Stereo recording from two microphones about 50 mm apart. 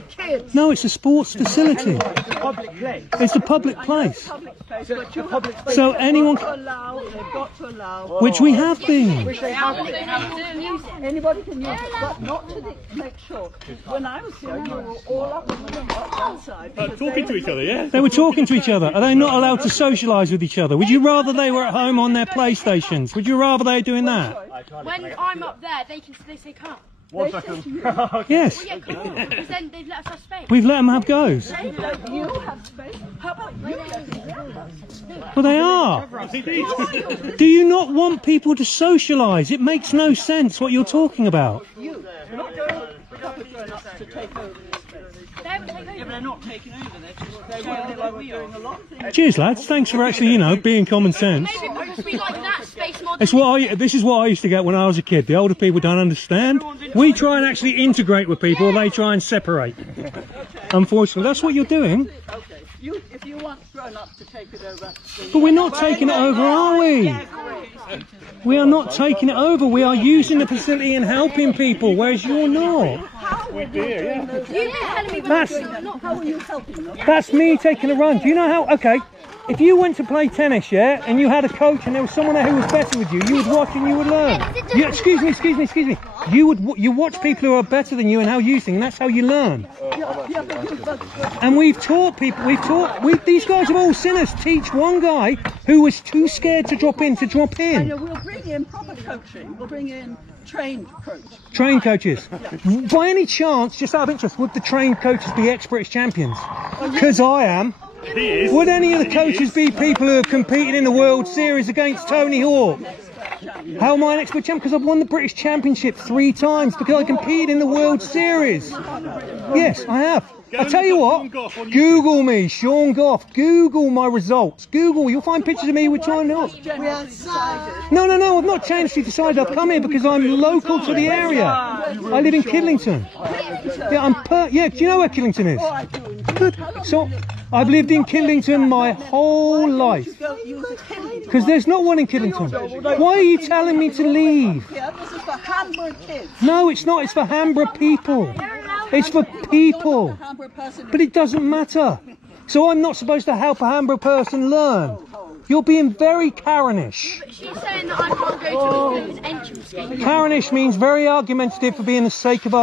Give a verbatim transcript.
Kids. No, it's a sports facility. It's a public place. It's a public place. Public place so, but public space. So anyone got to allow, they've got to allow. Oh. Which we have been. Which they have been. Anybody can use it, but not to the, make sure. When I was here, you were all up on the outside. Uh, talking to each other, yeah? They were talking to each other. Are they not allowed to socialise with each other? Would you rather they were at home on their PlayStations? Would you rather they were doing that? When I'm up there, they can they say come. One second. Yes. Well, yeah, come on, because then they've let us have space. We've let them have goes. They let you have space. How about you let them? Well, they are. Do you not want people to socialise? It makes no sense what you're talking about. You. We're not going to take over this space. Yeah, but they're not taking over. They're just they're doing like we are. Cheers, lads. Thanks for actually, you know, being common sense. Maybe because we like that space more. It's what I. This is what I used to get when I was a kid. The older people don't understand. We try and actually integrate with people. They try and separate. Unfortunately, that's what you're doing. Okay. You, if you want grown-ups to take it over. But we're not taking it over, are we? We are not taking it over. We are using the facility and helping people, whereas you're not. We do, yeah. That's, how are you helping them? That's me taking a run. Do you know how? Okay, if you went to play tennis, yeah, and you had a coach and there was someone there who was better with you, you would watch and you would learn. You, excuse me, excuse me, excuse me. You would you watch people who are better than you and how you think, and that's how you learn. And we've taught people. We've taught. We these guys have all seen us teach one guy who was too scared to drop in to drop in. And we'll bring in proper coaching. We'll bring in trained coach. Trained coaches. Yeah. By any chance, just out of interest, would the trained coaches be ex-British champions? Because I am. He is. Would any of the coaches be people who have competed in the World Series against Tony Hawk? How am I an expert champion? Because I've won the British Championship three times because I competed in the World Series. Yes, I have. I'll tell you what, Google me, Sean Goff, Google my results. Google, you'll find pictures of me with China Hawk. No, no, no, I've not changed to decide. I've come here because I'm local to the area. I live in Kidlington. Yeah, I'm per yeah, do you know where Kidlington is? Good. So, I've lived in Kidlington my whole life. Because there's not one in Kidlington. Why are you telling me to leave? No, it's not. It's for Hamborough people. It's for people. But it doesn't matter. So I'm not supposed to help a Hamborough person learn. You're being very Karenish. But she's saying that I can't go to a entrance gate. Karenish means very argumentative for being the sake of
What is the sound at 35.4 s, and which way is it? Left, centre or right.
A man's voice, right.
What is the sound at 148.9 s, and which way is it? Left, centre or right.
Speech, centre.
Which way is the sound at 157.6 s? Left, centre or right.
Centre.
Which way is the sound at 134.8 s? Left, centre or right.
Right.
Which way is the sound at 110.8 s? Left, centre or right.
Right.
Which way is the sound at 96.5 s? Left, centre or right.
Right.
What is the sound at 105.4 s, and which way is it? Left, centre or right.
Speech, right.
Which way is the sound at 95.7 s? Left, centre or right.
Left.